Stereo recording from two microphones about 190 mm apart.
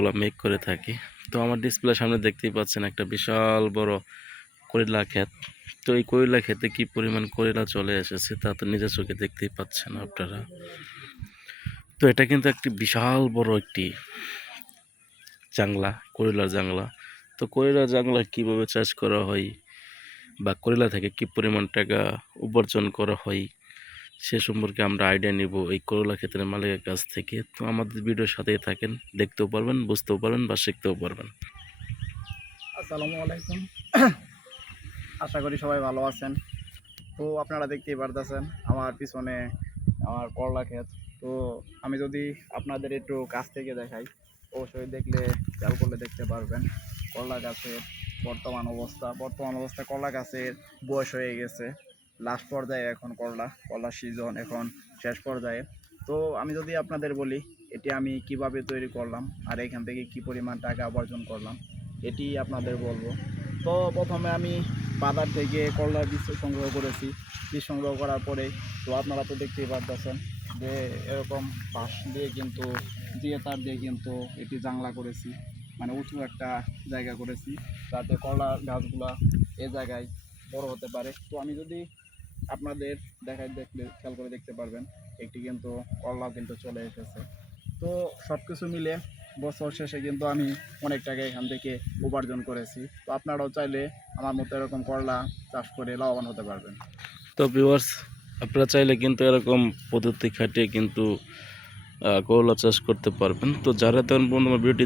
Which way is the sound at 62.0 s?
Centre (ahead or behind).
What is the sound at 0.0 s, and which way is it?
Speech, 5° right (ahead or behind).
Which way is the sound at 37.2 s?
5° right (ahead or behind).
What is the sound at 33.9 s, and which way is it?
Cough, 25° right (ahead or behind).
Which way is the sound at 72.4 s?
15° left (ahead or behind).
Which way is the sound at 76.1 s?
Centre (ahead or behind).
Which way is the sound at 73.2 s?
Centre (ahead or behind).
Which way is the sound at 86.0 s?
Centre (ahead or behind).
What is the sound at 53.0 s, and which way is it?
Speech, 10° right (ahead or behind).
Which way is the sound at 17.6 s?
15° right (ahead or behind).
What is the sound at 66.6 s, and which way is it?
Speech, 25° right (ahead or behind).